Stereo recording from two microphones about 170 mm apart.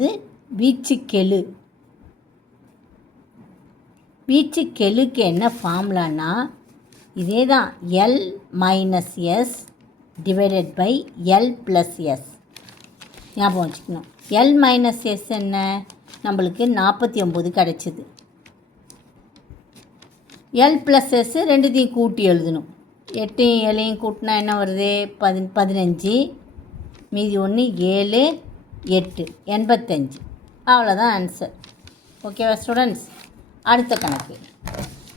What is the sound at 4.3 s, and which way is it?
A woman's voice, 25° left (ahead or behind).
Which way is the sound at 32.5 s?
25° left (ahead or behind).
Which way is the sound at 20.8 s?
25° left (ahead or behind).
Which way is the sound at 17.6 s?
25° left (ahead or behind).